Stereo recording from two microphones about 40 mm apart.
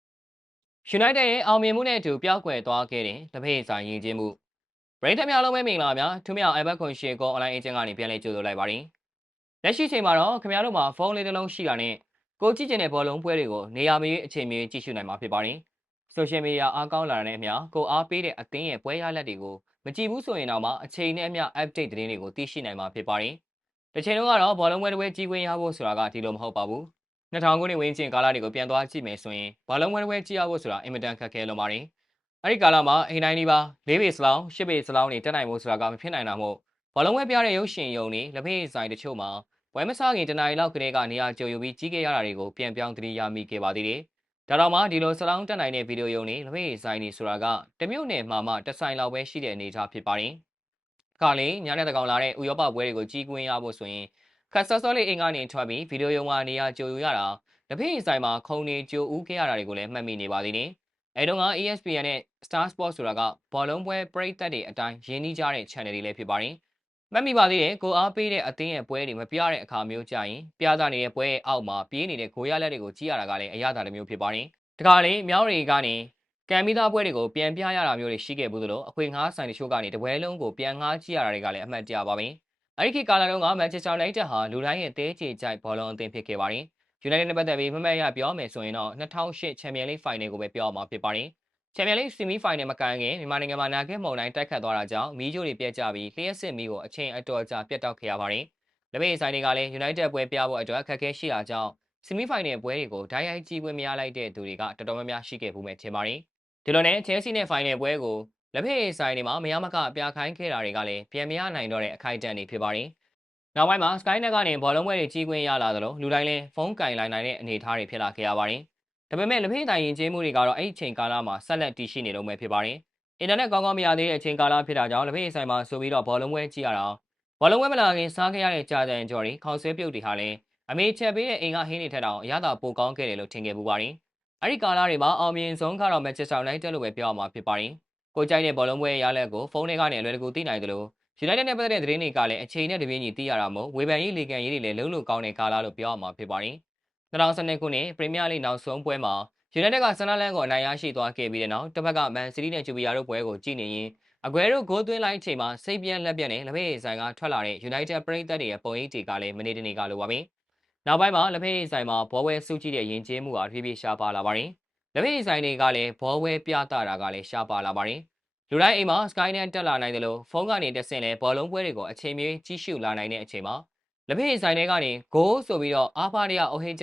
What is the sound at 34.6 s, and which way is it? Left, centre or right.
Speech, left.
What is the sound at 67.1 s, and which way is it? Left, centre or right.
Speech, centre.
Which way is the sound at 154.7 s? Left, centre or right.
Centre.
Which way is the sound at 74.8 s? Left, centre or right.
Centre.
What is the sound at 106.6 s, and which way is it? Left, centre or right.
Speech, left.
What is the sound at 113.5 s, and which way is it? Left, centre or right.
Speech, left.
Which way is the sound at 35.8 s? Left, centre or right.
Centre.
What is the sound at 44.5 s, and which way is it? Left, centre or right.
Speech, centre.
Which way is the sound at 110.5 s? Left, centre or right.
Centre.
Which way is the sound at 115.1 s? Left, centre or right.
Centre.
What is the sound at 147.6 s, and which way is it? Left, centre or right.
Speech, centre.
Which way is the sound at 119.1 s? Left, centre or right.
Centre.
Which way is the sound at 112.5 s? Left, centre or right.
Centre.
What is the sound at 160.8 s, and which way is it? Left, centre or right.
Speech, centre.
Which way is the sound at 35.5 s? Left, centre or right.
Centre.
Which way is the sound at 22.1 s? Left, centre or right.
Centre.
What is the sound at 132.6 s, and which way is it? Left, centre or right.
Speech, centre.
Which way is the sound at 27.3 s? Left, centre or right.
Centre.